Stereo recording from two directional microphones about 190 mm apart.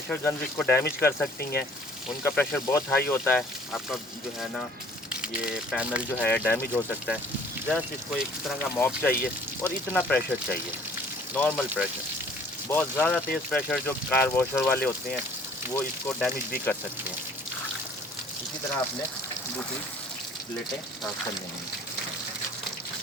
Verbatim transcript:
Pressure guns इसको damage कर सकती हैं, उनका प्रेशर बहुत हाई होता है, आपका जो है ना ये पैनल जो है डैमेज हो सकता है। जस्ट इसको एक तरह का मॉप चाहिए और इतना प्रेशर चाहिए, नॉर्मल प्रेशर। बहुत ज़्यादा तेज़ प्रेशर जो कार वॉशर वाले होते हैं वो इसको डैमेज भी कर सकते हैं। इसी तरह आपने दूसरी प्लेटें साफ कर लेंगे।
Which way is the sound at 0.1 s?
10° left (ahead or behind).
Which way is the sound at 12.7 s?
10° left (ahead or behind).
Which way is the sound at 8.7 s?
10° left (ahead or behind).